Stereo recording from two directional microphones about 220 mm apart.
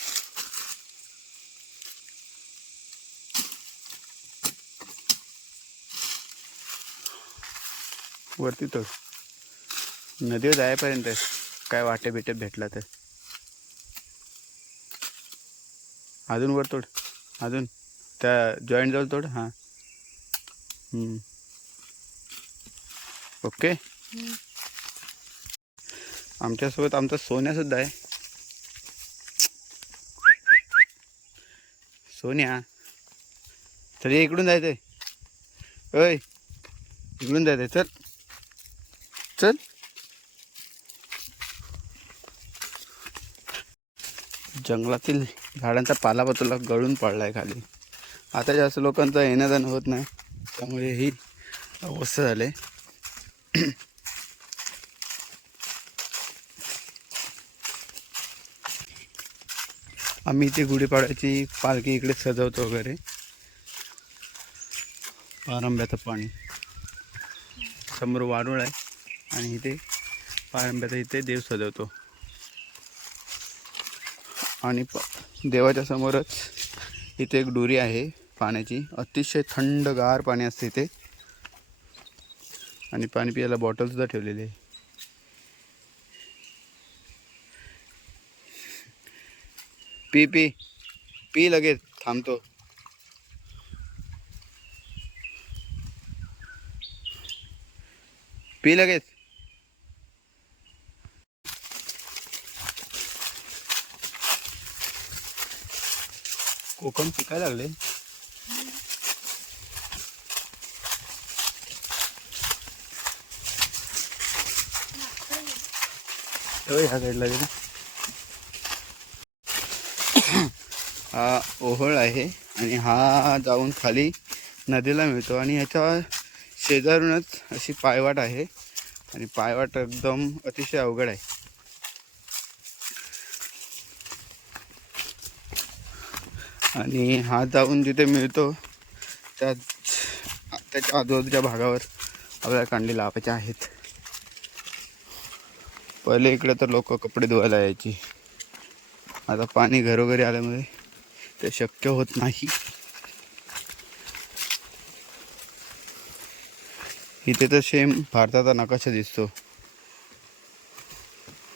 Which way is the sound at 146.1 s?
20° right (ahead or behind).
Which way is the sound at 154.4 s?
50° left (ahead or behind).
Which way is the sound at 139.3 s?
5° left (ahead or behind).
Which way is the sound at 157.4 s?
25° right (ahead or behind).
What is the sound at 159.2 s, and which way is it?
Speech, 30° right (ahead or behind).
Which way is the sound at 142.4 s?
10° left (ahead or behind).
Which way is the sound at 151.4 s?
5° left (ahead or behind).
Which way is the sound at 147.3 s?
15° right (ahead or behind).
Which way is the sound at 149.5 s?
20° right (ahead or behind).